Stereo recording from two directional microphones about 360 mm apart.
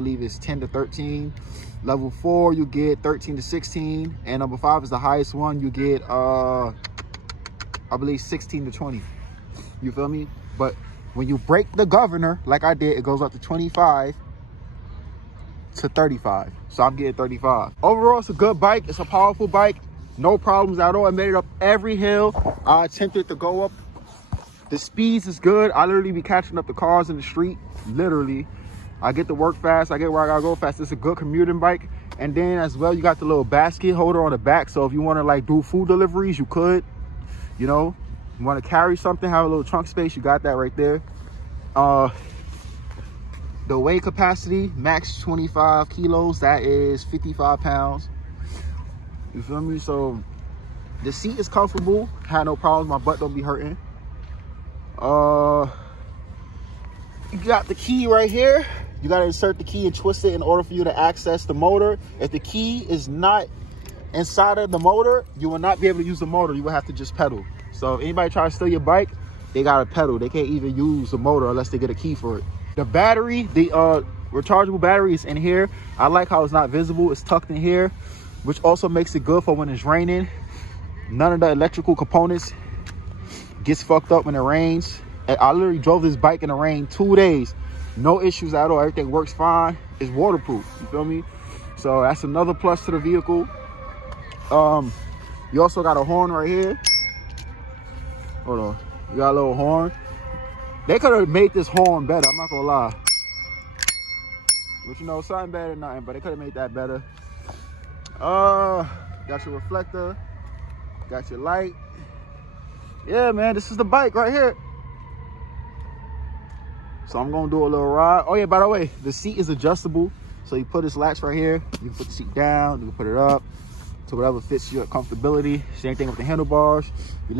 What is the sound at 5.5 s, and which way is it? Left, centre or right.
Speech, centre.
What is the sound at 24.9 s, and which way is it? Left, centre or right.
Speech, centre.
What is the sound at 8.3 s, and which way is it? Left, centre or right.
Speech, centre.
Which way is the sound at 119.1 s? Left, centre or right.
Right.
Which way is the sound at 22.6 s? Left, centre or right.
Left.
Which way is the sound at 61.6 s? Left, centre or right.
Centre.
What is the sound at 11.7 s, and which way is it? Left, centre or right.
Speech, centre.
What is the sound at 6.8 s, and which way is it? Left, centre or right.
Vehicle, centre.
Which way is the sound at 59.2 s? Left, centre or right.
Centre.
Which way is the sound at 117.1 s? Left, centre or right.
Centre.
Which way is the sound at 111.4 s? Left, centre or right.
Centre.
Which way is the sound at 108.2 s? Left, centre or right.
Centre.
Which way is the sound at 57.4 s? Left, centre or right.
Centre.